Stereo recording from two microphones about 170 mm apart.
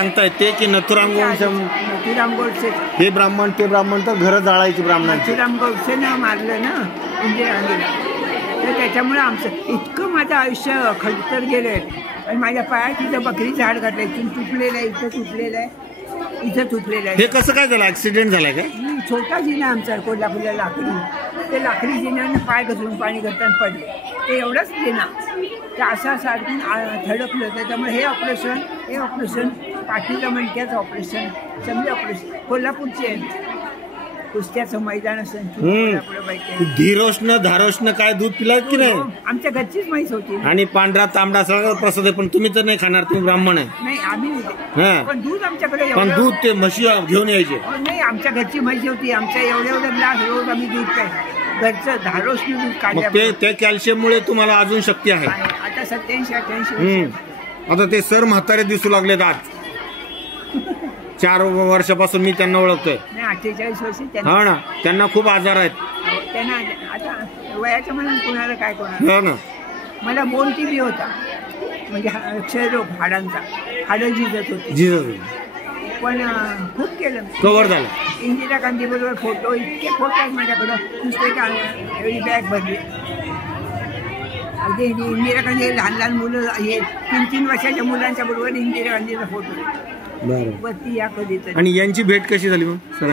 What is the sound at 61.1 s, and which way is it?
A man's voice, 85° right.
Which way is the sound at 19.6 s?
15° right (ahead or behind).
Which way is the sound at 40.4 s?
45° right (ahead or behind).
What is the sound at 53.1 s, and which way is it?
A man's voice, 75° right (ahead or behind).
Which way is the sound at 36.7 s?
45° right (ahead or behind).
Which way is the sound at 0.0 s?
35° right (ahead or behind).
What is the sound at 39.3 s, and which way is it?
A man's voice, 10° right (ahead or behind).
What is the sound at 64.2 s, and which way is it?
A man's voice, 70° right (ahead or behind).